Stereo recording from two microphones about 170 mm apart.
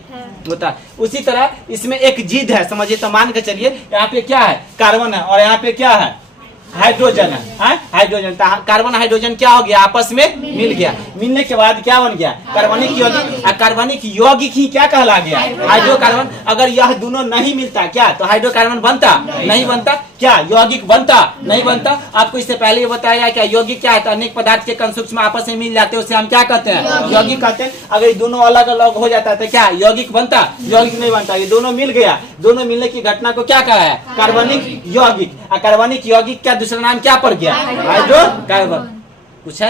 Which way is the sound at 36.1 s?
15° left (ahead or behind).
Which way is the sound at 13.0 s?
20° left (ahead or behind).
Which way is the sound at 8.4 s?
5° left (ahead or behind).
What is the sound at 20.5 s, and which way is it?
Speech, 25° left (ahead or behind).